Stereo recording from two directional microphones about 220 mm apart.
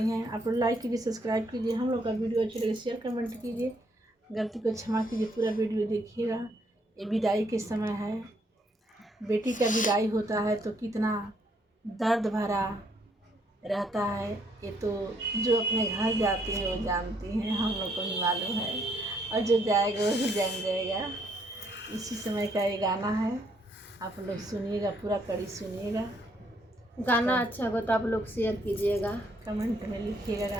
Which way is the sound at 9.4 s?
35° left (ahead or behind).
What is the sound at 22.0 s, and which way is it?
Speech, 15° right (ahead or behind).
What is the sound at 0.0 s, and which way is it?
Speech, 15° right (ahead or behind).